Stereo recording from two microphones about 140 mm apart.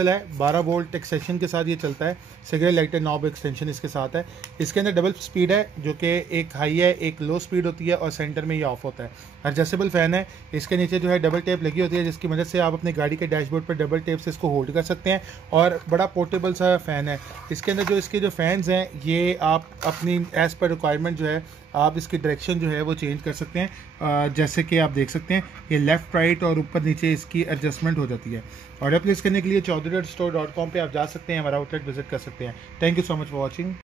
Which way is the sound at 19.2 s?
Centre (ahead or behind).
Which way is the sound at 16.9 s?
10° right (ahead or behind).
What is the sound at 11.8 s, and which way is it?
Speech, 10° right (ahead or behind).